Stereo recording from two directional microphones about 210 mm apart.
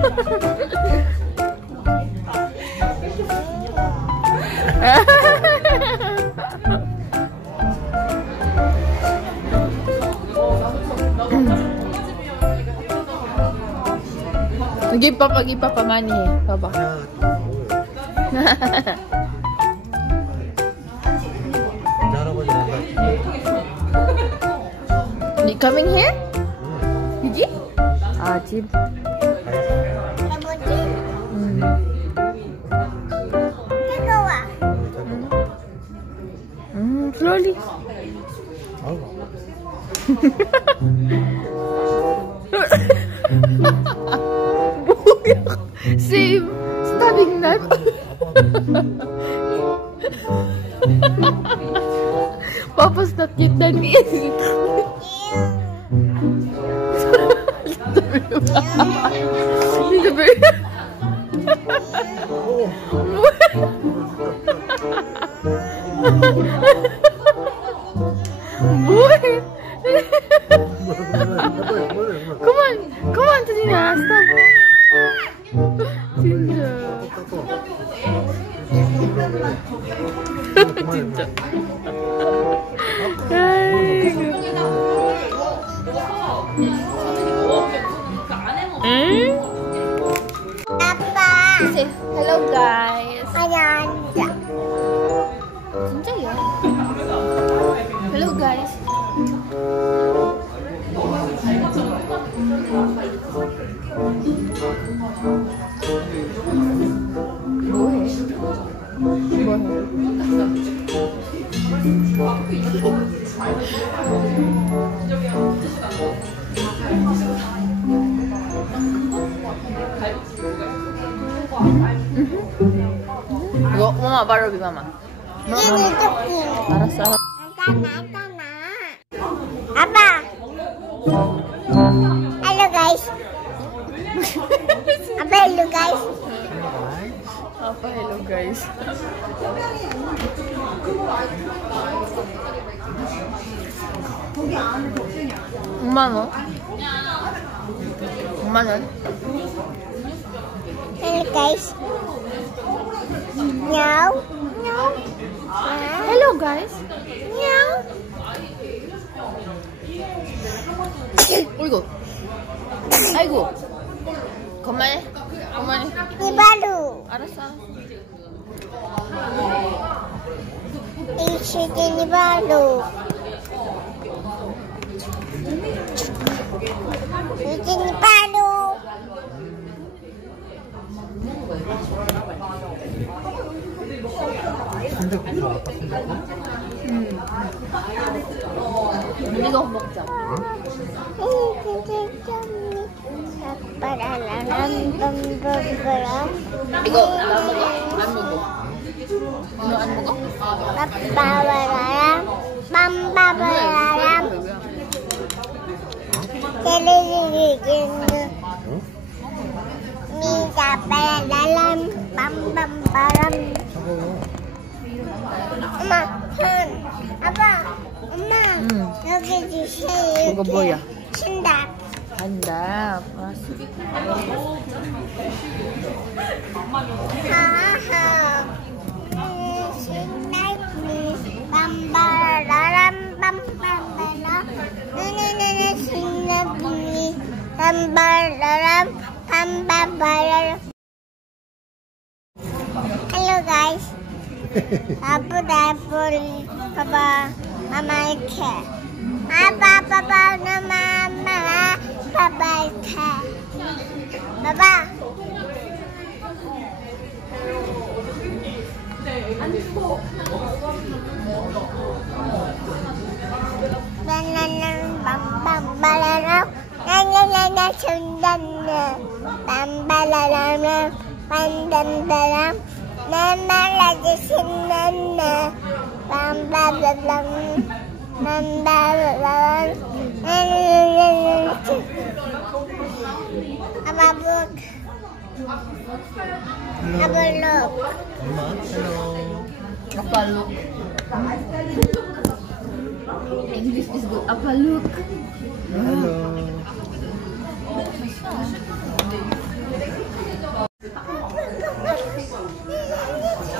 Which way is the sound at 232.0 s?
15° left (ahead or behind).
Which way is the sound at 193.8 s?
Centre (ahead or behind).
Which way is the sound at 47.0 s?
15° left (ahead or behind).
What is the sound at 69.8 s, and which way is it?
Whimper, 5° left (ahead or behind).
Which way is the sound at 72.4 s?
5° left (ahead or behind).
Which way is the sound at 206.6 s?
10° left (ahead or behind).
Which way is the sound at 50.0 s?
20° left (ahead or behind).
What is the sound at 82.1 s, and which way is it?
Music, 10° left (ahead or behind).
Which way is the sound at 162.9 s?
10° left (ahead or behind).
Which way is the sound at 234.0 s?
25° left (ahead or behind).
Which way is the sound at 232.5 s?
Centre (ahead or behind).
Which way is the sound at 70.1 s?
10° left (ahead or behind).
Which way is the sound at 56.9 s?
10° left (ahead or behind).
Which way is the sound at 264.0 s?
Centre (ahead or behind).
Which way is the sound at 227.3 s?
40° left (ahead or behind).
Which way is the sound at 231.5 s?
30° left (ahead or behind).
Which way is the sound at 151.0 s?
10° left (ahead or behind).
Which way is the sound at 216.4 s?
25° left (ahead or behind).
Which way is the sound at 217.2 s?
35° left (ahead or behind).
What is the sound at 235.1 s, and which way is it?
Child singing, 40° left (ahead or behind).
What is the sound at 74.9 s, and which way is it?
Music, 5° left (ahead or behind).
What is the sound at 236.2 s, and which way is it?
Child singing, 25° left (ahead or behind).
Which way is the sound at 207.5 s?
30° left (ahead or behind).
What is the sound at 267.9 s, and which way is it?
Child singing, 5° left (ahead or behind).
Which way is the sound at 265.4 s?
15° right (ahead or behind).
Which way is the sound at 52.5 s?
15° left (ahead or behind).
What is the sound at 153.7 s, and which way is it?
A child's voice, 10° left (ahead or behind).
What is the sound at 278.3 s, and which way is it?
Child singing, 10° right (ahead or behind).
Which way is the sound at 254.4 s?
10° right (ahead or behind).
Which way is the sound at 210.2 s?
5° left (ahead or behind).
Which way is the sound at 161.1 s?
10° left (ahead or behind).